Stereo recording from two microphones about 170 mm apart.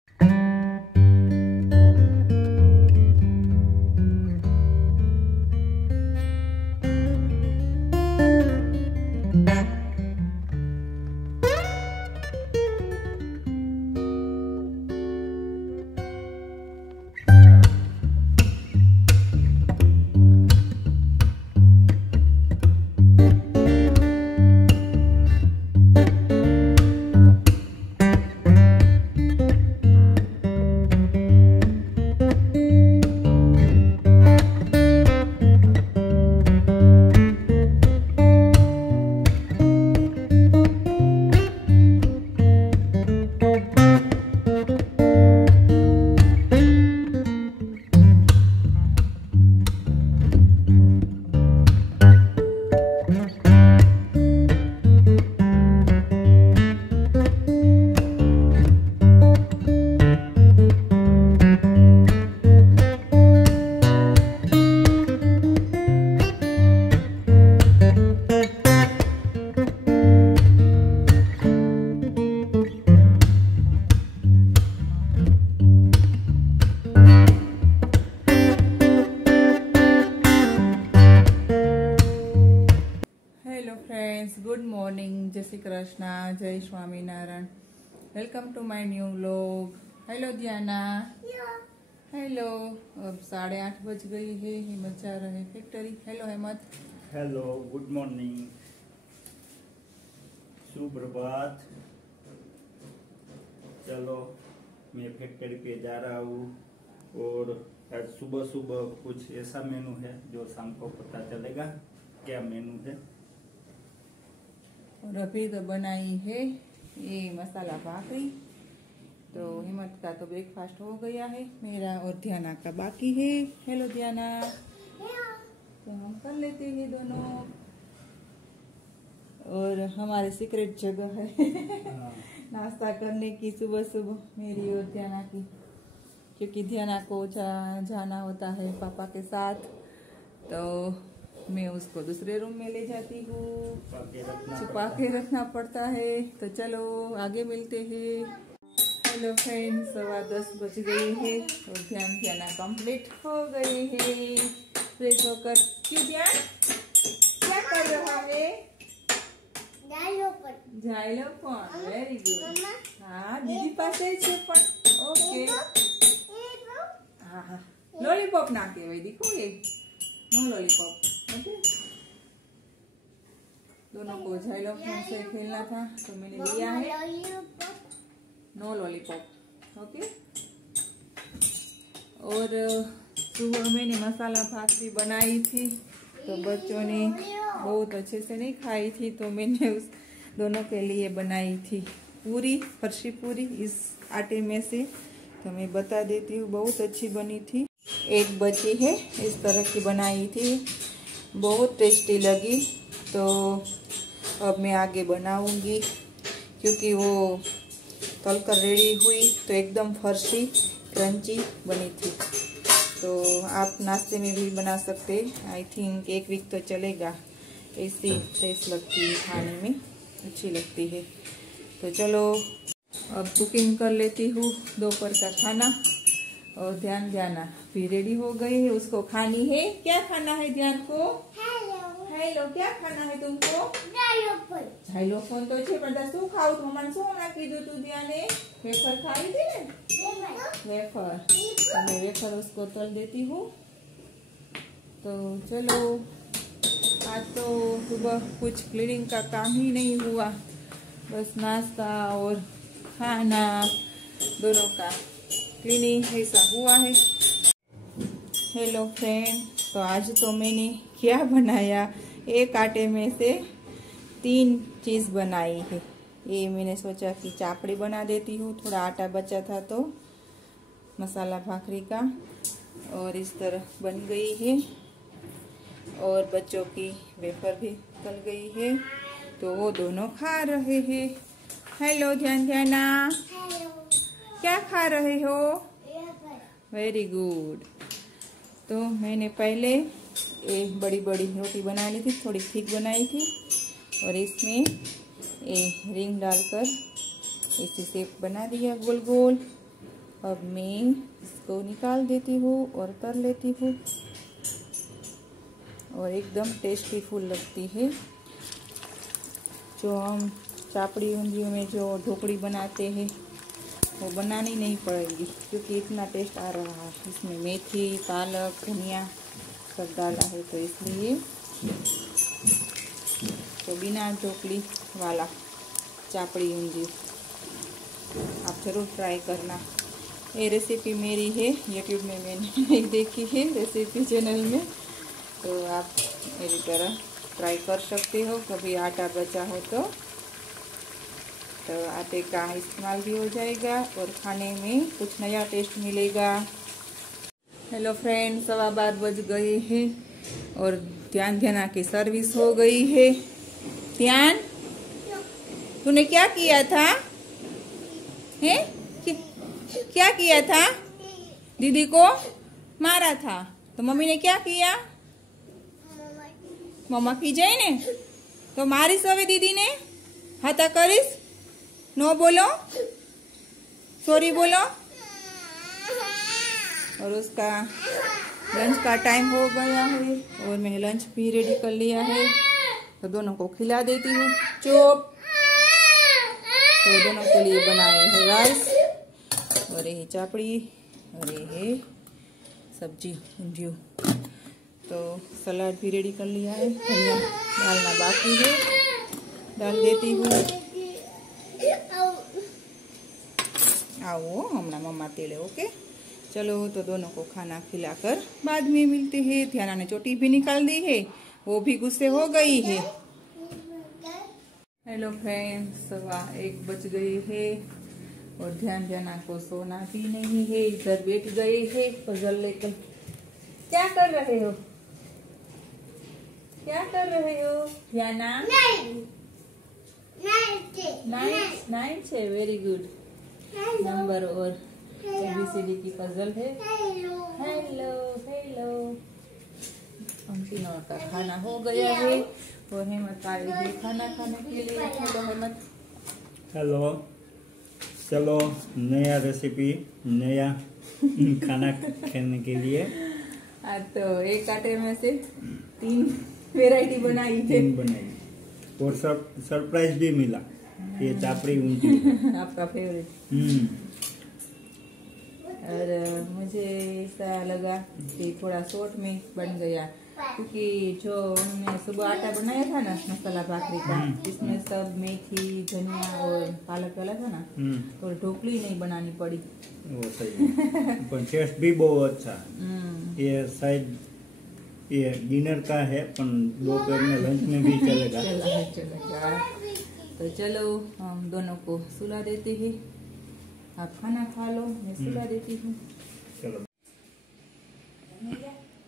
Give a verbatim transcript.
Good morning, जय श्री कृष्ण, जय Swaminarayan. Welcome to my new vlog. Hello Diana. Hello. अब साढ़े आठ बज गई है, हिम्मत जा रहे फैक्ट्री। हेलो हिम्मत। हेलो, गुड मॉर्निंग, सुप्रभात। चलो मैं फैक्ट्री पे जा रहा हूँ और आज सुबह सुबह कुछ ऐसा मेनू है जो शाम को पता चलेगा क्या मेनू है। और अभी तो बनाई है ये मसाला भाकरी। तो हिम्मत का तो ब्रेकफास्ट हो गया है, मेरा और ध्याना का बाकी है। हेलो ध्याना। तो हम कर लेते हैं दोनों। और हमारे सीक्रेट जगह है नाश्ता करने की सुबह सुबह मेरी और ध्याना की, क्योंकि ध्याना को जा, जाना होता है पापा के साथ, तो मैं उसको दूसरे रूम में ले जाती हूँ, छुपा के रखना पड़ता है। तो चलो आगे मिलते हैं। हेलो फ्रेंड्स, सवा दस बज गए हैं और ध्यान ध्याना कंप्लीट हो गए हैं फ्रेश होकर। क्यों ध्यान क्या कर रहा है? जाइलोफोन। Very good. हाँ दीदी पास ओके। हाँ हाँ लॉलीपॉप ना के देखो, ये नो लॉलीपॉप। ओके, दोनों को जाइलोफोन से खेलना था तो मैंने लिया है नो लॉलीपॉप। ओके, और सुबह मैंने मसाला भाकरी बनाई थी तो बच्चों ने बहुत अच्छे से नहीं खाई थी, तो मैंने उस दोनों के लिए बनाई थी पूरी, फर्शी पूरी इस आटे में से। तो मैं बता देती हूँ, बहुत अच्छी बनी थी। एक बची है, इस तरह की बनाई थी, बहुत टेस्टी लगी। तो अब मैं आगे बनाऊंगी, क्योंकि वो तलकर रेडी हुई तो एकदम फर्शी क्रंची बनी थी। तो आप नाश्ते में भी बना सकते, आई थिंक एक वीक तो चलेगा। ऐसी टेस्ट लगती है, खाने में अच्छी लगती है। तो चलो अब कुकिंग कर लेती हूँ दोपहर का खाना। और ध्यान ध्याना भी रेडी हो गई है, उसको खानी है। क्या खाना है ध्यान को? हेलो। हेलो, क्या खाना है तुमको? जाइलोफोन। जाइलोफोन तो छे, पण शू खाऊ तू? मन शू हमણાં કીધું તું ધ્યાને? वेफर खाई थी ने? वेफर। तो मैं वेफर उसको तल देती हूँ। तो चलो, आज तो सुबह कुछ क्लीनिंग का काम ही नहीं हुआ, बस नाश्ता और खाना दोनों का क्लीनिंग ऐसा हुआ है। हेलो फ्रेंड, तो आज तो मैंने क्या बनाया, एक आटे में से तीन चीज़ बनाई है। ये मैंने सोचा कि चापड़ी बना देती हूँ, थोड़ा आटा बचा था तो मसाला भाखरी का, और इस तरह बन गई है। और बच्चों की वेफर भी तल गई है तो वो दोनों खा रहे हैं। हेलो ध्यान ध्याना, क्या खा रहे हो? Very good. तो मैंने पहले एक बड़ी बड़ी रोटी बना ली थी, थोड़ी थिक बनाई थी, और इसमें एक रिंग डालकर इसी शेप बना दिया गोल गोल। अब मैं इसको निकाल देती हूँ और तल लेती हूँ, और एकदम टेस्टी फुल लगती है। जो हम चापड़ी ऊंधियों में जो ढोकड़ी बनाते हैं वो बनानी नहीं पड़ेगी, क्योंकि इतना टेस्ट आ रहा है। इसमें मेथी, पालक, धनिया सब डाला है, तो इसलिए तो बिना ढोकली वाला चापड़ी ऊंधी आप ज़रूर ट्राई करना। ये रेसिपी मेरी है, यूट्यूब में मैंने देखी है रेसिपी चैनल में, तो आप मेरी तरह ट्राई कर सकते हो। कभी आटा बचा हो तो तो आटे का इस्तेमाल भी हो जाएगा और खाने में कुछ नया टेस्ट मिलेगा। हेलो फ्रेंड्स, सवा बार बज गए हैं और ध्यान ध्याना की सर्विस हो गई है। ध्यान, तूने क्या किया था? हैं? क्या किया था? दीदी को मारा था, तो मम्मी ने क्या किया? मम्मा की जाए ने तो मारीस हवे दीदी ने? हाथा करीस? नो बोलो, सॉरी बोलो। और उसका लंच का टाइम हो गया है और मैंने लंच भी रेडी कर लिया है, तो दोनों को खिला देती हूँ। चुप। तो दोनों के लिए बनाए है राइस, और ये चापड़ी, और ये है सब्जी ऊंधियों। तो सलाद भी रेडी कर लिया है, धनिया डालना बाकी है, डाल देती हूँ। आओ हमारा मम्मा तेले। ओके, चलो तो दोनों को खाना खिलाकर बाद में मिलते हैं। ध्याना ने चोटी भी निकाल दी है, वो भी गुस्से हो गई है। हेलो फ्रेंड्स, सवा एक बज गए है और ध्यान ध्याना को सोना भी नहीं है, इधर बैठ गए है पजल लेकर। क्या कर रहे हो? क्या कर रहे हो ध्याना? नाइन नाइन छे, वेरी गुड। नंबर और एबीसीडी की पजल है। Hello hello. हम तीनों का खाना हो गया है और हेमंत आई है खाना खाने के लिए। हेलो हेमंत। हेलो। चलो नया रेसिपी, नया खाना खाने के लिए। आज तो एक आटे में से तीन वेराइटी बनाई थे, बनाई और सब सरप्राइज भी मिला। ये चापड़ी ऊंची आपका फेवरेट। हम्म। और मुझे ऐसा लगा कि थोड़ा शॉर्ट में बन गया, क्योंकि जो हमने सुबह आटा बनाया था ना मसाला भाखरी का, इसमें सब मेथी, धनिया और पालक डाला था ना, तो ढोकली नहीं बनानी पड़ी। वो सही है। पर टेस्ट भी बहुत अच्छा। ये शायद ये डिनर का है, पर दोपहर में लंच में भी चलेगा। चलेगा चलेगा। तो चलो हम दोनों को सुला देते हैं। आप खाना खा लो, मैं सुला देती हूँ। चलो।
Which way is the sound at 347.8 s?
5° left (ahead or behind).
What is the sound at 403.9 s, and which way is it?
Speech, centre (ahead or behind).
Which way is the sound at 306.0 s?
10° left (ahead or behind).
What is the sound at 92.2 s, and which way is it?
Speech, 10° right (ahead or behind).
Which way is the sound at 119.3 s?
15° right (ahead or behind).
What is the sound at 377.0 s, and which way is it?
A child's voice, 15° right (ahead or behind).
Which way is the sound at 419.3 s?
20° right (ahead or behind).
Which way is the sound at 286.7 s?
5° left (ahead or behind).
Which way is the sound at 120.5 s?
10° right (ahead or behind).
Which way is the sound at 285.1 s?
10° left (ahead or behind).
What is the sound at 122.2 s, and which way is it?
Speech, 40° left (ahead or behind).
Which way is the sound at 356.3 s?
5° left (ahead or behind).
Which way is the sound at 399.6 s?
Centre (ahead or behind).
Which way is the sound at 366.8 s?
Centre (ahead or behind).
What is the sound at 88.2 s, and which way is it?
Speech, 15° right (ahead or behind).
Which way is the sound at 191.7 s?
5° right (ahead or behind).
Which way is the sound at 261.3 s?
Centre (ahead or behind).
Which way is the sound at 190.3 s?
10° left (ahead or behind).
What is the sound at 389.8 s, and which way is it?
Speech, centre (ahead or behind).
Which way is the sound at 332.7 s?
Centre (ahead or behind).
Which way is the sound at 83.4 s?
10° right (ahead or behind).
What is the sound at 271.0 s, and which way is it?
A woman's voice, centre (ahead or behind).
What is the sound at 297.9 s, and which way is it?
Speech, 5° left (ahead or behind).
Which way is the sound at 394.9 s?
Centre (ahead or behind).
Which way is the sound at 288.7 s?
Centre (ahead or behind).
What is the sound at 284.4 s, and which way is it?
Speech, 10° left (ahead or behind).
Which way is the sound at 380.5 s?
Centre (ahead or behind).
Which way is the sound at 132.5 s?
40° left (ahead or behind).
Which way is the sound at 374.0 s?
5° left (ahead or behind).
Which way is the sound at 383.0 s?
Centre (ahead or behind).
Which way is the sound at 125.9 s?
50° left (ahead or behind).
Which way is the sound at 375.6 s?
Centre (ahead or behind).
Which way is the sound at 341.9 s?
Centre (ahead or behind).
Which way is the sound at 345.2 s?
5° left (ahead or behind).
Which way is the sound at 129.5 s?
40° left (ahead or behind).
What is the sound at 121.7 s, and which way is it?
A woman's voice, 25° left (ahead or behind).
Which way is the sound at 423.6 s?
15° right (ahead or behind).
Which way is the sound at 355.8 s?
5° left (ahead or behind).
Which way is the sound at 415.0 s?
5° right (ahead or behind).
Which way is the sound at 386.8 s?
Centre (ahead or behind).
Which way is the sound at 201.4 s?
Centre (ahead or behind).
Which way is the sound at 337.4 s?
5° left (ahead or behind).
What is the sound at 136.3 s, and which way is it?
A woman's voice, 35° left (ahead or behind).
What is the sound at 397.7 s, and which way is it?
Speech, centre (ahead or behind).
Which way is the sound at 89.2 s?
10° left (ahead or behind).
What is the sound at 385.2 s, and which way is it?
Baby cry, 55° right (ahead or behind).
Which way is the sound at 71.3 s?
Centre (ahead or behind).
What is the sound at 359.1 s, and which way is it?
A woman's voice, centre (ahead or behind).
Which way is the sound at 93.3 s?
25° right (ahead or behind).